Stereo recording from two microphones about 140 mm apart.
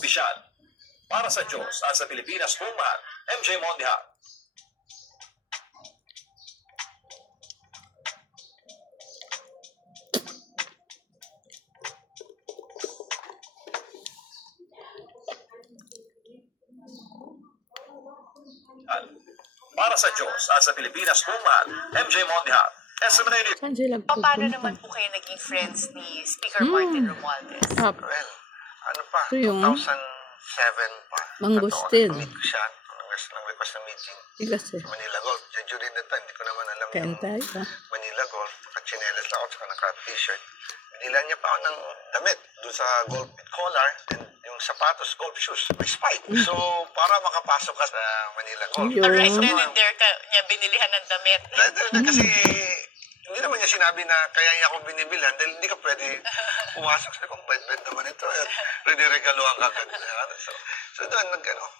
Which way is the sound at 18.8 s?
5° left (ahead or behind).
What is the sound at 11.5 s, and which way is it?
Bathtub, 5° left (ahead or behind).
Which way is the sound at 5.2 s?
5° left (ahead or behind).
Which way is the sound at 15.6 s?
35° right (ahead or behind).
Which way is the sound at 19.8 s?
5° left (ahead or behind).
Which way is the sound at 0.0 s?
5° left (ahead or behind).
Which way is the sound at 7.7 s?
5° left (ahead or behind).